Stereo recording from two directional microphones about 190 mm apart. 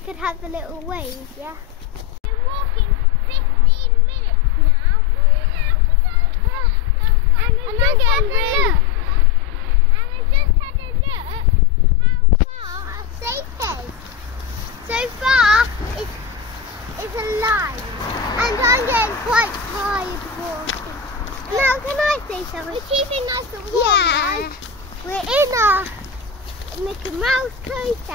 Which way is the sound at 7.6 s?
20° right (ahead or behind).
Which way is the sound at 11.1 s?
25° right (ahead or behind).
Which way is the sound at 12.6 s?
15° right (ahead or behind).